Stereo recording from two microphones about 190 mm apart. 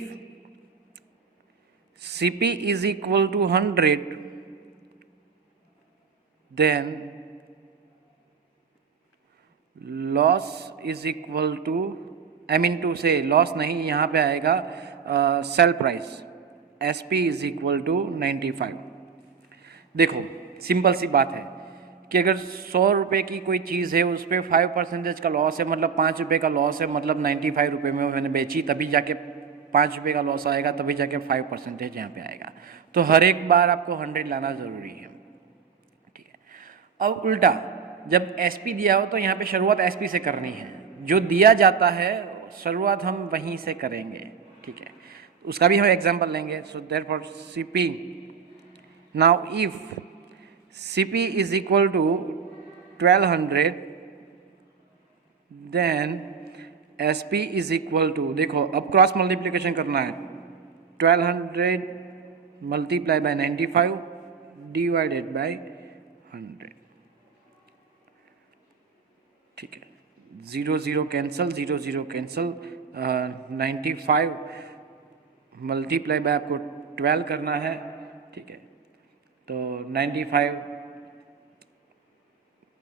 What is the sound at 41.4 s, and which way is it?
A man's voice, 50° right (ahead or behind).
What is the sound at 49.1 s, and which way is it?
A man's voice, 60° right (ahead or behind).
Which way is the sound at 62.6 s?
60° right (ahead or behind).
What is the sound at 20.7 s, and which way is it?
A man's voice, 55° right (ahead or behind).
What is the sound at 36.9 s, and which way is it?
A man's voice, 45° right (ahead or behind).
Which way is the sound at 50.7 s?
65° right (ahead or behind).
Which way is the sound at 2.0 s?
60° right (ahead or behind).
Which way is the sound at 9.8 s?
60° right (ahead or behind).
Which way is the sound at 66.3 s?
55° right (ahead or behind).